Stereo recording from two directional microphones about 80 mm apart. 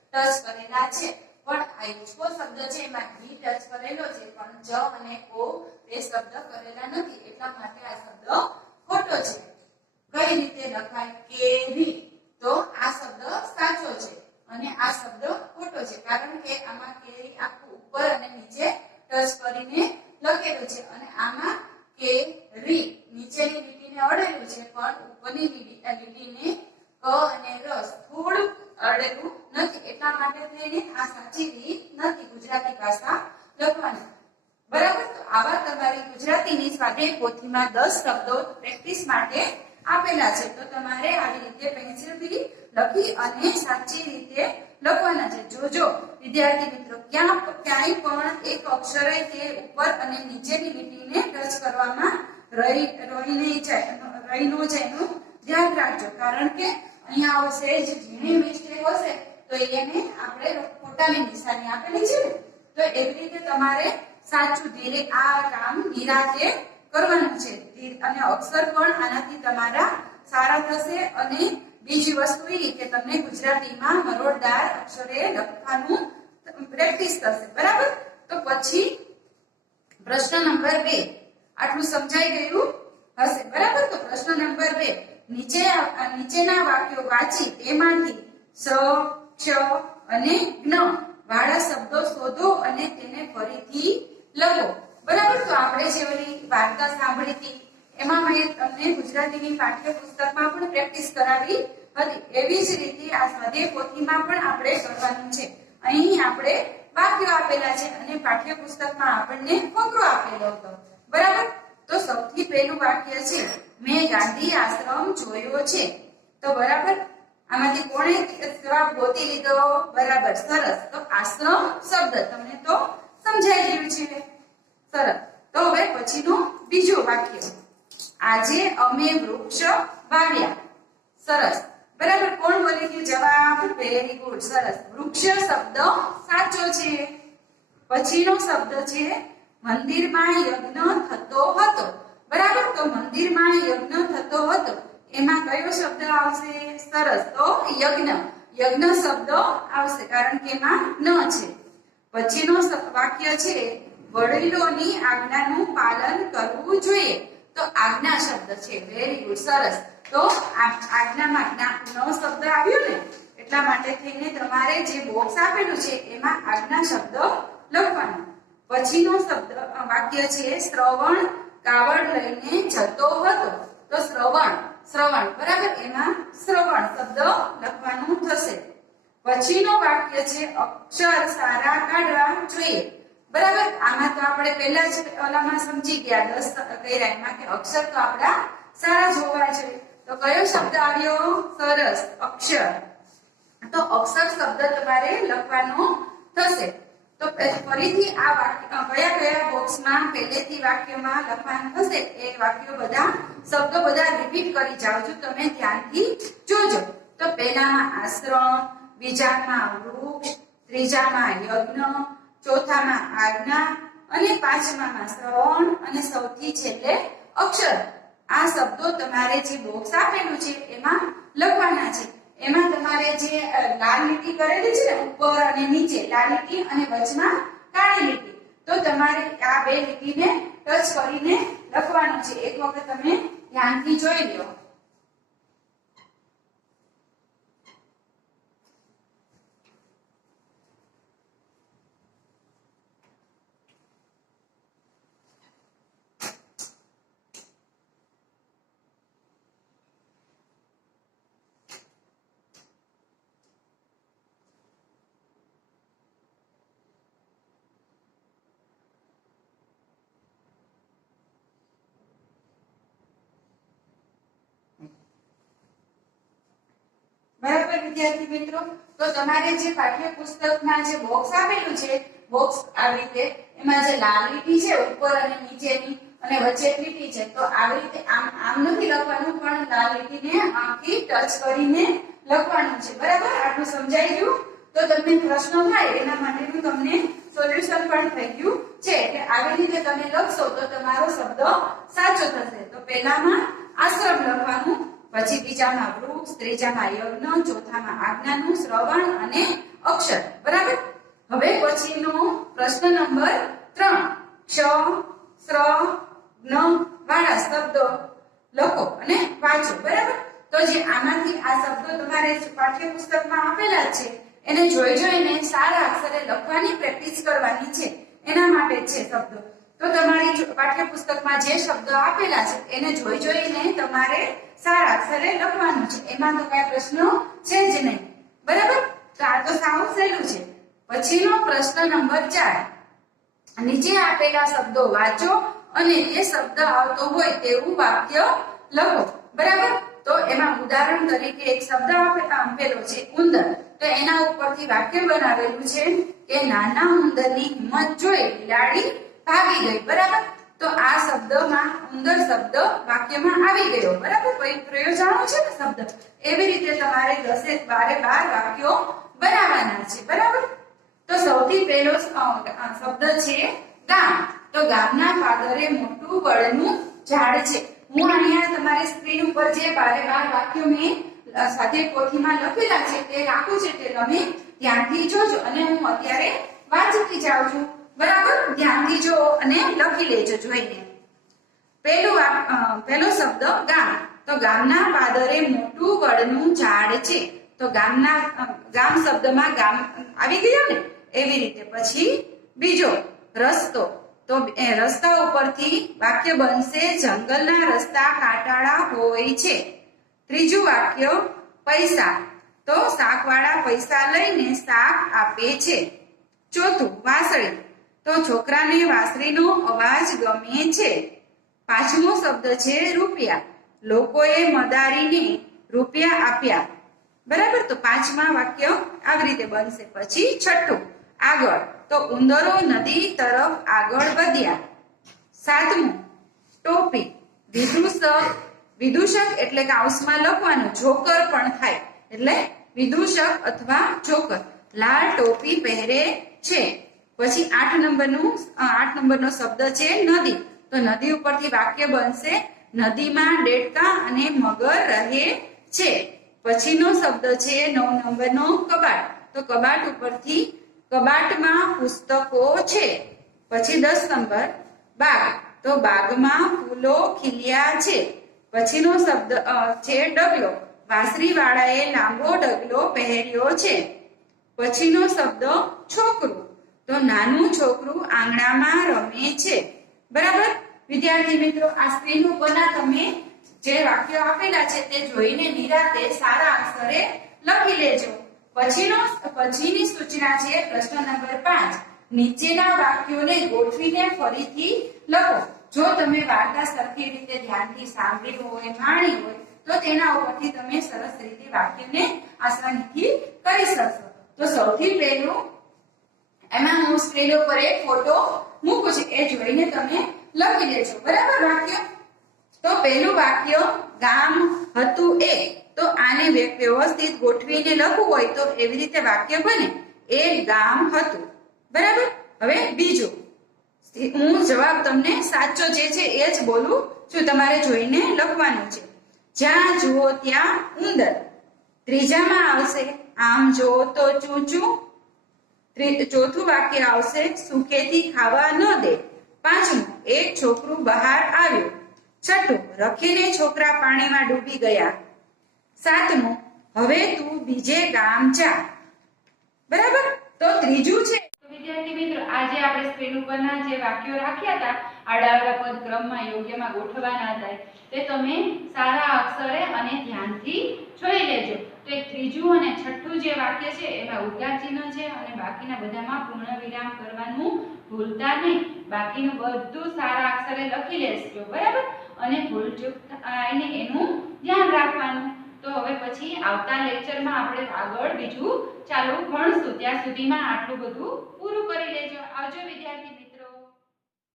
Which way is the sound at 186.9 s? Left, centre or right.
Left.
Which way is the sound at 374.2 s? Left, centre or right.
Left.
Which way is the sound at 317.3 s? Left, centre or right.
Left.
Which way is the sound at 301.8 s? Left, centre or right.
Left.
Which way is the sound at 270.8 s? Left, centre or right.
Left.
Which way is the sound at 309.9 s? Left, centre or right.
Left.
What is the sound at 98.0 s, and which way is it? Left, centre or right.
A woman's voice, left.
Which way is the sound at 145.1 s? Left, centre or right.
Left.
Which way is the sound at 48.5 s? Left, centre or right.
Left.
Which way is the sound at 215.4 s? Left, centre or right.
Left.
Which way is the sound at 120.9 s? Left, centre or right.
Left.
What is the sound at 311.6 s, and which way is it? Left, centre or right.
A woman's voice, left.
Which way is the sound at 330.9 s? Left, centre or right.
Left.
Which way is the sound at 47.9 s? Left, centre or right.
Left.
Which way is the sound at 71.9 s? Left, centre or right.
Left.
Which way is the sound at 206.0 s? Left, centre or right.
Left.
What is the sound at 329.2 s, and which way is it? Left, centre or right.
A woman's voice, left.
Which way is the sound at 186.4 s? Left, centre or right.
Right.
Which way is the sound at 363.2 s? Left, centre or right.
Left.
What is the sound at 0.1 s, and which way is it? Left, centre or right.
A woman's voice, left.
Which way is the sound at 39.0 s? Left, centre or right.
Left.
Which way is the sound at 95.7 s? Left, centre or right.
Left.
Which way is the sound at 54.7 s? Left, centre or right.
Left.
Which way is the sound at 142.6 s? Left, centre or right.
Left.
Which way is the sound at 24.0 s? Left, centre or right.
Left.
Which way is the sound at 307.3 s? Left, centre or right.
Left.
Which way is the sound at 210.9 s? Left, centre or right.
Left.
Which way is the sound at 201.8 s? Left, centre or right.
Left.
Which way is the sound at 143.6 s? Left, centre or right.
Left.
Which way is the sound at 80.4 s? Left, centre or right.
Left.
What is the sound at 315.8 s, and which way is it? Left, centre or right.
A woman's voice, left.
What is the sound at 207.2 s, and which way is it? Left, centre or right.
A woman's voice, left.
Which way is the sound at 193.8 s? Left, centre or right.
Left.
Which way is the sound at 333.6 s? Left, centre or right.
Left.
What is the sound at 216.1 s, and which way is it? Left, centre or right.
A woman's voice, left.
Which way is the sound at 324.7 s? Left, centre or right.
Left.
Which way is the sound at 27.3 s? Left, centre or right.
Left.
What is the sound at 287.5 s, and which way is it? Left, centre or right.
A woman's voice, left.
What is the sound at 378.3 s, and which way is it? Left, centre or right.
A woman's voice, left.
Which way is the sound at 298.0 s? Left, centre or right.
Left.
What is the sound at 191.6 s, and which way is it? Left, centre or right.
A woman's voice, left.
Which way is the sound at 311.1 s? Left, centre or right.
Left.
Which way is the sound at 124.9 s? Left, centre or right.
Left.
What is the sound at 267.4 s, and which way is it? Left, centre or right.
A man's voice, left.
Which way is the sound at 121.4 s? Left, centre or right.
Left.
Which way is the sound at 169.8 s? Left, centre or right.
Left.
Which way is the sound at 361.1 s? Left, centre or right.
Left.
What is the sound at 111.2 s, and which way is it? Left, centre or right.
A woman's voice, left.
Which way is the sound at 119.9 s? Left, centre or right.
Left.